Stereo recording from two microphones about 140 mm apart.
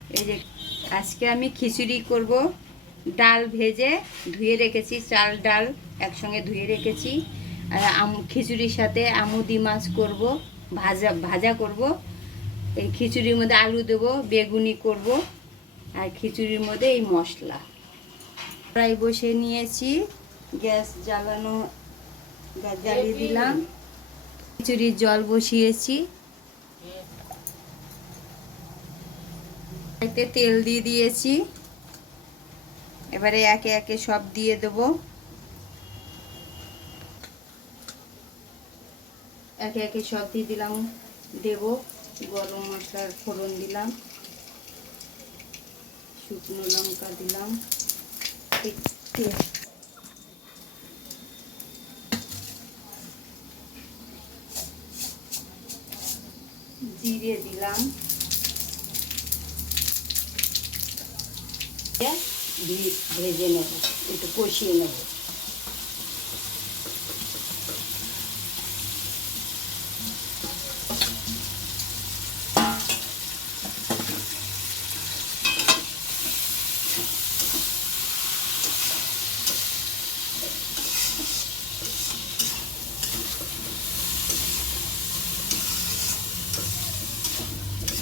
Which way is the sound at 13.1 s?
90° left.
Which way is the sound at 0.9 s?
80° left.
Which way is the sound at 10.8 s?
90° left.